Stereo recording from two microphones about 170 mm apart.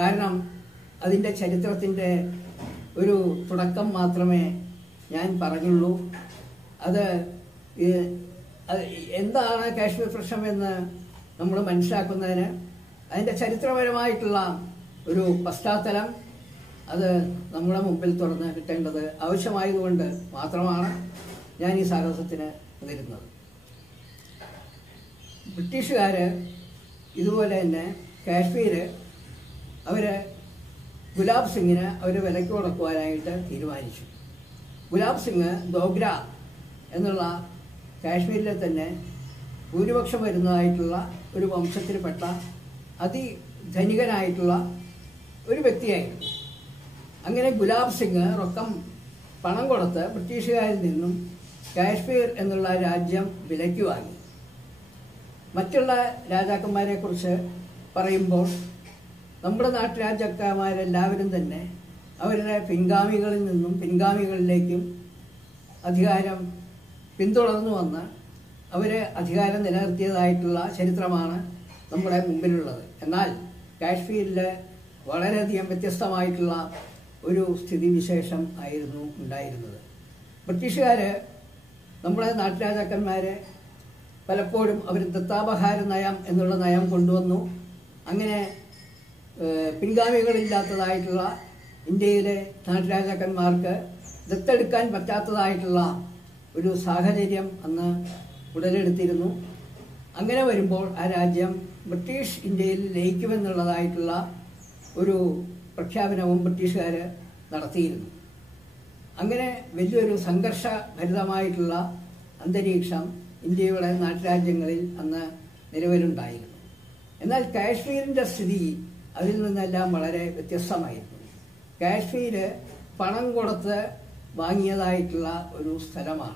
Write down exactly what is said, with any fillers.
കാരണം അതിൻ്റെ ചരിത്രത്തിൻ്റെ ഒരു തുടക്കം മാത്രമേ ഞാൻ പറഞ്ഞുള്ളൂ. അത് എന്താണ് കാശ്മീർ പ്രശ്നമെന്ന് നമ്മൾ മനസ്സിലാക്കുന്നതിന് അതിൻ്റെ ചരിത്രപരമായിട്ടുള്ള ഒരു പശ്ചാത്തലം അത് നമ്മുടെ മുമ്പിൽ തുറന്ന് കിട്ടേണ്ടത് ആവശ്യമായതുകൊണ്ട് മാത്രമാണ് ഞാൻ ഈ സാഹസത്തിന് മുതിരുന്നത്. ബ്രിട്ടീഷുകാർ ഇതുപോലെ തന്നെ കാശ്മീർ അവർ ഗുലാബ് സിംഗിന് അവർ വിലക്ക് കൊടുക്കുവാനായിട്ട് തീരുമാനിച്ചു. ഗുലാബ് സിംഗ് ദോഗ്ര എന്നുള്ള കാശ്മീരിലെ തന്നെ ഭൂരിപക്ഷം വരുന്നതായിട്ടുള്ള ഒരു വംശത്തിൽപ്പെട്ട അതിധനികനായിട്ടുള്ള ഒരു വ്യക്തിയായിരുന്നു. അങ്ങനെ ഗുലാബ് സിംഗ് റൊക്കം പണം കൊടുത്ത് ബ്രിട്ടീഷുകാരിൽ നിന്നും കാശ്മീർ എന്നുള്ള രാജ്യം വിലയ്ക്ക് വാങ്ങി. മറ്റുള്ള രാജാക്കന്മാരെ കുറിച്ച് പറയുമ്പോൾ നമ്മുടെ നാട്ടു രാജാക്കന്മാരെല്ലാവരും തന്നെ അവരുടെ പിൻഗാമികളിൽ നിന്നും പിൻഗാമികളിലേക്കും അധികാരം പിന്തുടർന്നു വന്ന് അവർ അധികാരം നിലനിർത്തിയതായിട്ടുള്ള ചരിത്രമാണ് നമ്മുടെ മുമ്പിലുള്ളത്. എന്നാൽ കാശ്മീരിൽ വളരെയധികം വ്യത്യസ്തമായിട്ടുള്ള ഒരു സ്ഥിതിവിശേഷം ആയിരുന്നു ഉണ്ടായിരുന്നത്. ബ്രിട്ടീഷുകാർ നമ്മുടെ നാട്ടുരാജാക്കന്മാരെ പലപ്പോഴും അവർ ദത്താപഹാര നയം എന്നുള്ള നയം കൊണ്ടുവന്നു. അങ്ങനെ പിൻഗാമികളില്ലാത്തതായിട്ടുള്ള ഇന്ത്യയിലെ നാട്ടുരാജാക്കന്മാർക്ക് ദത്തെടുക്കാൻ പറ്റാത്തതായിട്ടുള്ള ഒരു സാഹചര്യം അന്ന് ഉടലെടുത്തിരുന്നു. അങ്ങനെ വരുമ്പോൾ ആ രാജ്യം ബ്രിട്ടീഷ് ഇന്ത്യയിൽ ലയിക്കുമെന്നുള്ളതായിട്ടുള്ള ഒരു പ്രഖ്യാപനവും ബ്രിട്ടീഷുകാർ നടത്തിയിരുന്നു. അങ്ങനെ വലിയൊരു സംഘർഷഭരിതമായിട്ടുള്ള അന്തരീക്ഷം ഇന്ത്യയുടെ നാട്ടുരാജ്യങ്ങളിൽ അന്ന് നിലവിലുണ്ടായിരുന്നു. എന്നാൽ കാശ്മീരിൻ്റെ സ്ഥിതി അതിൽ നിന്നെല്ലാം വളരെ വ്യത്യസ്തമായിരുന്നു. കാശ്മീർ പണം കൊടുത്ത് വാങ്ങിയതായിട്ടുള്ള ഒരു സ്ഥലമാണ്.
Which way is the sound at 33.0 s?
Centre (ahead or behind).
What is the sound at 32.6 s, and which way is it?
Speech, 15° left (ahead or behind).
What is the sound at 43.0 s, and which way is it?
Speech, 10° left (ahead or behind).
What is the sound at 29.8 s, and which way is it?
A man's voice, centre (ahead or behind).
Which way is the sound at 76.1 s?
Centre (ahead or behind).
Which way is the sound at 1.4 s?
10° left (ahead or behind).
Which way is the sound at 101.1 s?
Centre (ahead or behind).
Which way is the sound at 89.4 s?
Centre (ahead or behind).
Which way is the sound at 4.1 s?
20° left (ahead or behind).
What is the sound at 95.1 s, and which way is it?
A man's voice, 5° left (ahead or behind).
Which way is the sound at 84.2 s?
15° left (ahead or behind).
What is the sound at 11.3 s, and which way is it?
A man's voice, 15° left (ahead or behind).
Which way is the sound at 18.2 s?
15° left (ahead or behind).